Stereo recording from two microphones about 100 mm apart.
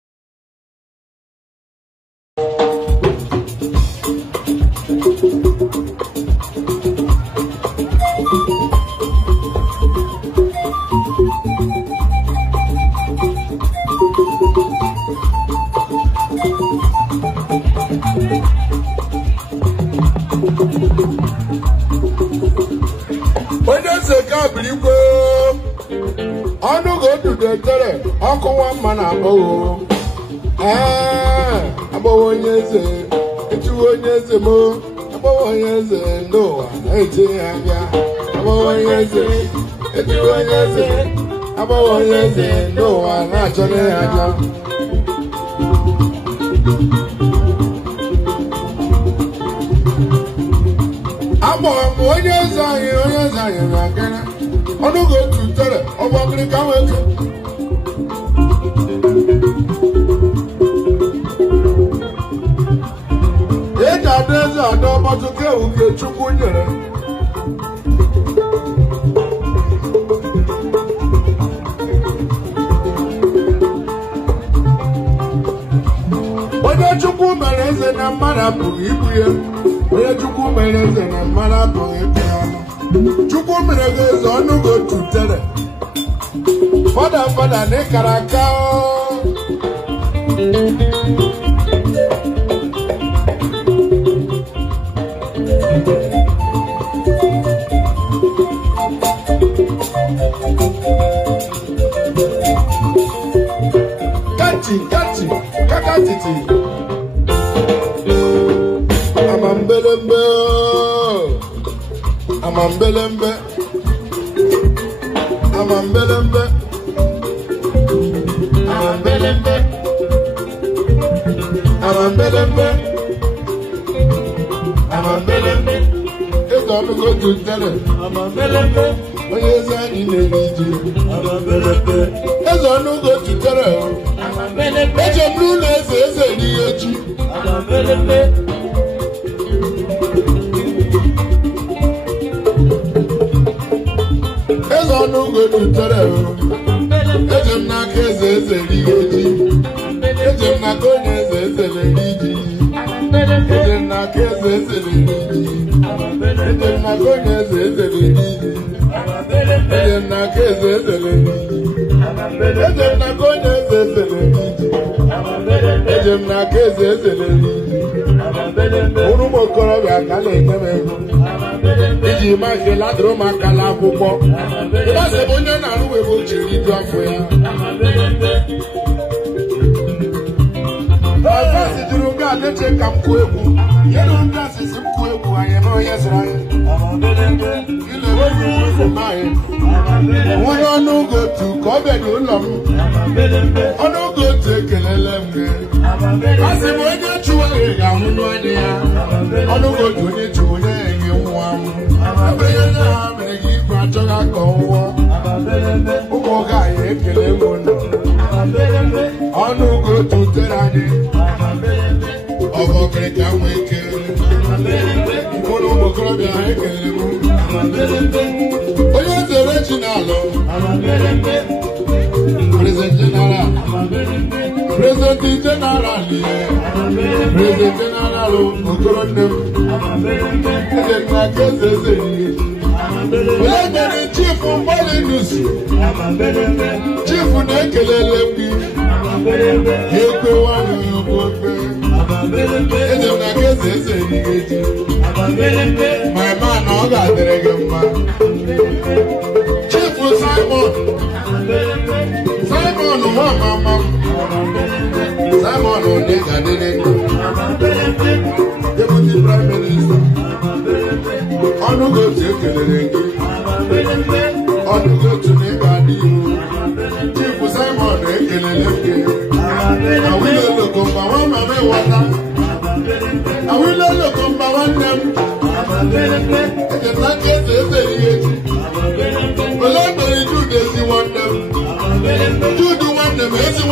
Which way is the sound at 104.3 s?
5° left (ahead or behind).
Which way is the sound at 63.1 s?
Centre (ahead or behind).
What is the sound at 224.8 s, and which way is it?
Music, 15° right (ahead or behind).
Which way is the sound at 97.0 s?
Centre (ahead or behind).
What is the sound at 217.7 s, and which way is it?
Music, 5° right (ahead or behind).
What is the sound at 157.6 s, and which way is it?
Music, 15° left (ahead or behind).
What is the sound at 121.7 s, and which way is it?
Music, centre (ahead or behind).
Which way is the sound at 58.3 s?
Centre (ahead or behind).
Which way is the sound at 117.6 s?
Centre (ahead or behind).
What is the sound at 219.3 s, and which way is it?
Music, centre (ahead or behind).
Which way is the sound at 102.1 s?
Centre (ahead or behind).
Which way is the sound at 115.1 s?
Centre (ahead or behind).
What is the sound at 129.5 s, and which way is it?
Music, centre (ahead or behind).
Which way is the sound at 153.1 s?
5° left (ahead or behind).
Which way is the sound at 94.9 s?
Centre (ahead or behind).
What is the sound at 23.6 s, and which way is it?
Speech, 15° right (ahead or behind).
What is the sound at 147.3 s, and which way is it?
Music, centre (ahead or behind).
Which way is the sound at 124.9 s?
Centre (ahead or behind).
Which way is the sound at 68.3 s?
20° right (ahead or behind).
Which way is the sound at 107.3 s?
Centre (ahead or behind).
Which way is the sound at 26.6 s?
Centre (ahead or behind).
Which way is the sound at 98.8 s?
Centre (ahead or behind).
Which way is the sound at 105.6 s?
Centre (ahead or behind).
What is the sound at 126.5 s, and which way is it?
Speech, 15° left (ahead or behind).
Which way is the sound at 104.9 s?
15° left (ahead or behind).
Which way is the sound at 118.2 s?
Centre (ahead or behind).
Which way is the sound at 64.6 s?
10° right (ahead or behind).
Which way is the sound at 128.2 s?
15° left (ahead or behind).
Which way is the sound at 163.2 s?
20° right (ahead or behind).